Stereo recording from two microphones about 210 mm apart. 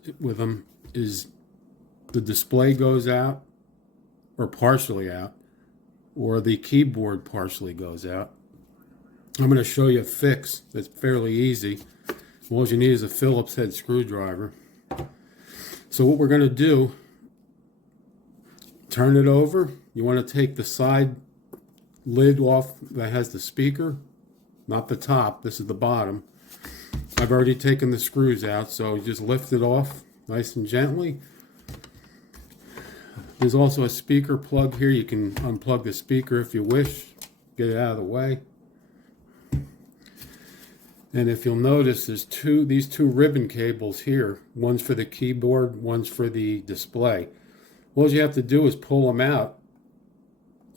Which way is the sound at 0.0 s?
60° left (ahead or behind).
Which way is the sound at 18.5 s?
60° left (ahead or behind).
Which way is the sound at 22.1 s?
60° left (ahead or behind).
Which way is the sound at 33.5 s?
60° left (ahead or behind).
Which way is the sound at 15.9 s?
60° left (ahead or behind).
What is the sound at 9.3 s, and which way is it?
Speech, 60° left (ahead or behind).